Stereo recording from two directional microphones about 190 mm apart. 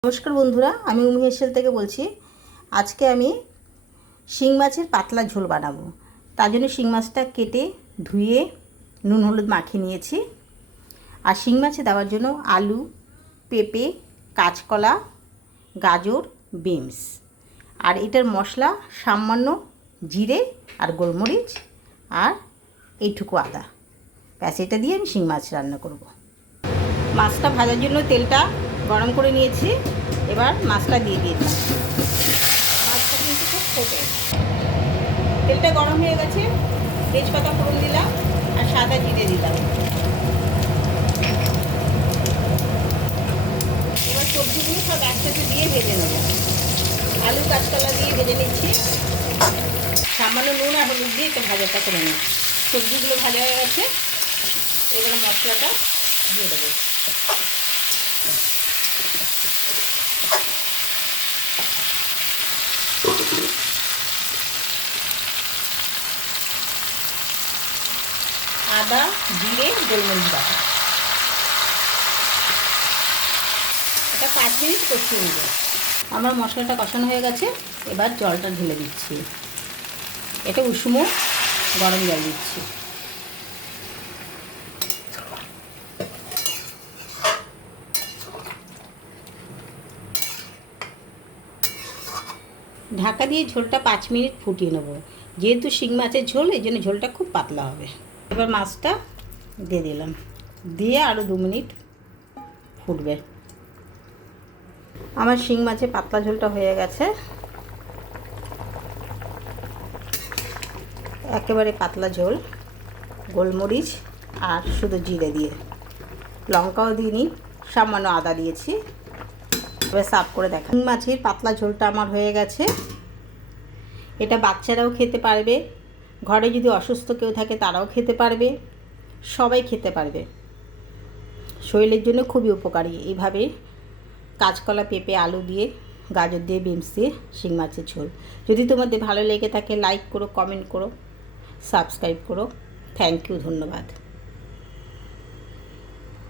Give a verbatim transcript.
नमस्कार बंधुरा आमी उमी हेसेल থেকে বলছি। আজকে আমি শিং মাছের পাতলা ঝোল বানাবো। তার জন্য শিং মাছটা কেটে ধুয়ে নুন হলুদ মাখিয়ে নিয়েছি। আর শিং মাছে দেওয়ার জন্য আলু, পেঁপে, কাঁচকলা, গাজর, বিনস। আর এটার মশলা সামান্য জিরে আর গোলমরিচ আর এইটুকু আদা, ব্যাস এটা দিয়ে আমি শিং মাছ রান্না করব। মাছটা ভাজার জন্য তেলটা গরম করে নিয়েছি, এবার মাছটা দিয়ে দিয়েছি। মাছটা কিন্তু খুব ফোটে। তেলটা গরম হয়ে গেছে, তেজপাতা ফোড়ন দিলাম আর সাদা জিরে দিলাম। এবার সবজিগুলো সব একসাথে দিয়ে ভেজে নেব। আলু কাঁচকলা দিয়ে ভেজে নিচ্ছি, সামান্য নুন আর হলুদ দিয়ে একটু ভাজাটা করে নিই। সবজিগুলো ভাজা হয়ে গেছে, এবার মশলাটা দিয়ে দেবো। আদা, জিরে, গোলমরিচ বাটা, এটা পাঁচ মিনিট কষিয়ে নেব। আমার মশলাটা কষানো হয়ে গেছে, এবার জলটা ঢেলে দিচ্ছি। এটা উষ্ণ গরম জল দিচ্ছি। ঢাকা দিয়ে ঝোলটা পাঁচ মিনিট ফুটিয়ে নেব। যেহেতু শিং মাছের ঝোল, এই জন্য ঝোলটা খুব পাতলা হবে। এবার মাছটা দিয়ে দিলাম, দিয়ে আরও দু মিনিট ফুটবে। আমার শিং মাছের পাতলা ঝোলটা হয়ে গেছে, একেবারে পাতলা ঝোল। গোলমরিচ আর শুধু জিরে দিয়ে, লঙ্কাও দিইনি, সামান্য আদা দিয়েছি। এবার সার্ভ করে দেখা। শিং মাছের পাতলা ঝোলটা আমার হয়ে গেছে। এটা বাচ্চারাও খেতে পারবে, ঘরে যদি অসুস্থ কেউ থাকে তারাও খেতে পারবে, সবাই খেতে পারবে। শরীরের জন্য খুবই উপকারী। এইভাবে কাঁচকলা, পেঁপে, আলু দিয়ে, গাজর দিয়ে, বিনস দিয়ে শিং মাছের ঝোল। যদি তোমাদের ভালো লেগে থাকে লাইক করো, কমেন্ট করো, সাবস্ক্রাইব করো। থ্যাংক ইউ, ধন্যবাদ।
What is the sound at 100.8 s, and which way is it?
Speech, 15° right (ahead or behind).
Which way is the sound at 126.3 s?
20° right (ahead or behind).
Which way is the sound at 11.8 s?
15° right (ahead or behind).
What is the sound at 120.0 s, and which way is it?
A woman's voice, 15° right (ahead or behind).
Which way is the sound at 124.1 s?
25° right (ahead or behind).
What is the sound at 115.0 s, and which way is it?
A woman's voice, 15° right (ahead or behind).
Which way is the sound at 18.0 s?
5° right (ahead or behind).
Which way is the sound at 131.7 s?
20° right (ahead or behind).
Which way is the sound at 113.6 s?
15° right (ahead or behind).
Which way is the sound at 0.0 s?
15° right (ahead or behind).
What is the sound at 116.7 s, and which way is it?
A woman's voice, 15° right (ahead or behind).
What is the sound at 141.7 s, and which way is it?
A woman's voice, 25° right (ahead or behind).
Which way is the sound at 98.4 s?
10° right (ahead or behind).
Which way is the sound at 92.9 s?
25° right (ahead or behind).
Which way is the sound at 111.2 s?
15° right (ahead or behind).